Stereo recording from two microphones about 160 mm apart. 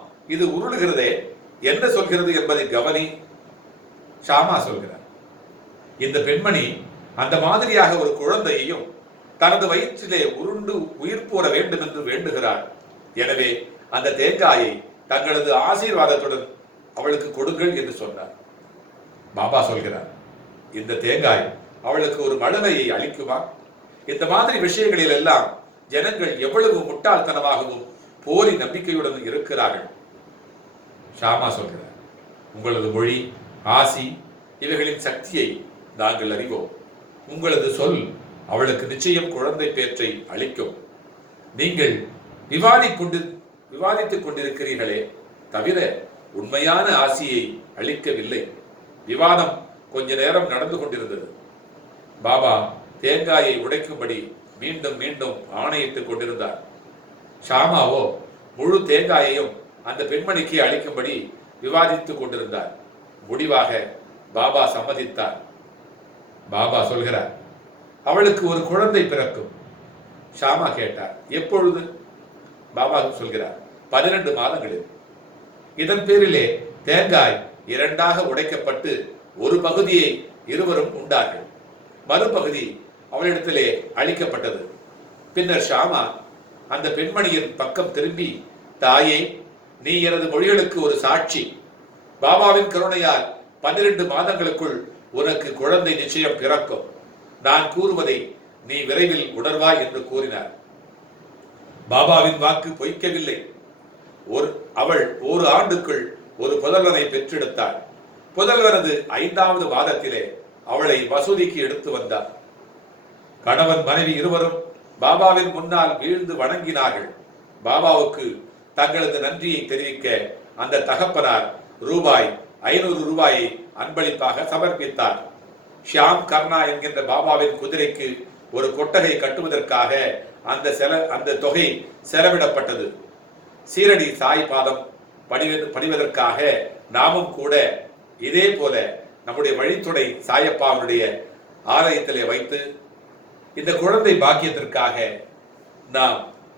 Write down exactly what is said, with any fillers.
இது உருளுகிறதே என்ன சொல்கிறது என்பதை கவனி. ஷாமா சொல்கிறார், இந்த பெண்மணி அந்த மாதிரியாக ஒரு குழந்தையையும் தனது வயிற்றிலே உருண்டு உயிர் போற வேண்டும் என்று வேண்டுகிறார். எனவே அந்த தேங்காயை தங்களது ஆசீர்வாதத்துடன் அவளுக்கு கொடுங்கள் என்று சொன்னார். பாபா சொல்கிறார், இந்த தேங்காய் அவளுக்கு ஒரு மழலையை அளிக்குமா? இந்த மாதிரி விஷயங்களில் எல்லாம் ஜனங்கள் எவ்வளவு முட்டாள்தனமாகவும் போலி நம்பிக்கையுடன் இருக்கிறார்கள். ஷாமா சொல்கிறார், உங்களது மொழி, ஆசி இவைகளின் சக்தியை நாங்கள் அறிவோம். உங்களது சொல் அவளுக்கு நிச்சயம் குழந்தை பேற்றை அளிக்கும். நீங்கள் விவாதி கொண்டு விவாதித்துக் கொண்டிருக்கிறீர்களே தவிர உண்மையான ஆசியை அளிக்கவில்லை. விவாதம் கொஞ்ச நேரம் நடந்து கொண்டிருந்தது. பாபா தேங்காயை உடைக்கும்படி மீண்டும் மீண்டும் ஆணையிட்டுக் கொண்டிருந்தார். ஷாமாவோ முழு தேங்காயையும் அந்த பெண்மணிக்கு அளிக்கும்படி விவாதித்துக் கொண்டிருந்தார். முடிவாக பாபா சம்மதித்தார். பாபா சொல்கிறார், அவளுக்கு ஒரு குழந்தை பிறக்கும். ஷாமா கேட்டார், எப்பொழுது? பாபா சொல்கிறார், பதினெண்டு மாதங்களில். இதன் பேரிலே தேங்காய் இரண்டாக உடைக்கப்பட்டு ஒரு பகுதியை இருவரும் உண்டார்கள். மறுபகுதி அவளிடத்திலே அளிக்கப்பட்டது. பின்னர் ஷாமா அந்த பெண்மணியின் பக்கம் திரும்பி, தாயே, நீ எனது மொழிகளுக்கு ஒரு சாட்சி. பாபாவின் கருணையால் பன்னிரண்டு மாதங்களுக்குள் உனக்கு குழந்தை நிச்சயம் பிறக்கும். நான் கூறுவதை நீ விரைவில் உணர்வாய் என்று கூறினார். பாபாவின் வாக்கு பொய்க்கவில்லை. ஒரு அவள் ஒரு ஆண்டுக்குள் ஒரு புதல்வனை பெற்றெடுத்தாள். புதல்வனது ஐந்தாவது மாதத்திலே அவளை மசூதிக்கு எடுத்து வந்தார். கணவன் மனைவி இருவரும் பாபாவின் முன்னால் வீழ்ந்து வணங்கினார்கள். பாபாவுக்கு தங்களது நன்றியை தெரிவிக்க அந்த தகப்பனார் ரூபாய் ஐநூறு ரூபாயை அன்பளிப்பாக சமர்ப்பித்தார். ஷியாம் கர்ணா என்கின்ற பாபாவின் குதிரைக்கு ஒரு கொட்டகை கட்டுவதற்காக அந்த செல அந்த தொகை செலவிடப்பட்டது. சீரடி சாய் பாதம் பணிவதற்காக நாமும் கூட இதே போல நம்முடைய வழித்துணை சாயப்பாவனுடைய ஆலயத்திலே வைத்து இந்த குழந்தை பாக்கியத்திற்காக நாம்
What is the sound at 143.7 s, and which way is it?
A man's voice, 15° right (ahead or behind).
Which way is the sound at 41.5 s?
15° right (ahead or behind).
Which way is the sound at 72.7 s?
15° right (ahead or behind).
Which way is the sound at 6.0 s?
15° right (ahead or behind).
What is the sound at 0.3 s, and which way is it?
A man's voice, 15° right (ahead or behind).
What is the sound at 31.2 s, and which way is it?
A man's voice, 15° right (ahead or behind).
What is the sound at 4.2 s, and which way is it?
A man's voice, 15° right (ahead or behind).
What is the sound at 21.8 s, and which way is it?
A man's voice, 15° right (ahead or behind).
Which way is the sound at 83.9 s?
15° right (ahead or behind).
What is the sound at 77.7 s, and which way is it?
A man's voice, 15° right (ahead or behind).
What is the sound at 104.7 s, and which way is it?
A man's voice, 15° right (ahead or behind).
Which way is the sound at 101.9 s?
15° right (ahead or behind).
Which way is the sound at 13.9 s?
15° right (ahead or behind).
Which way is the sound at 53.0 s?
15° right (ahead or behind).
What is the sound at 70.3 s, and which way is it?
A man's voice, 15° right (ahead or behind).